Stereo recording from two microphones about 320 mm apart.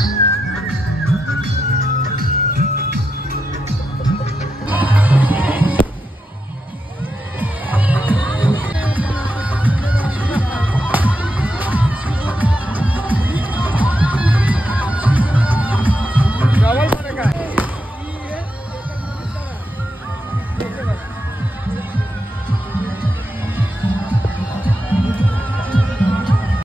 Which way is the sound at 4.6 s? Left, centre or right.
Centre.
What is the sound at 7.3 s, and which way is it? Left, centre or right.
Music, centre.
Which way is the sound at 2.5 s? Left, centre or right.
Right.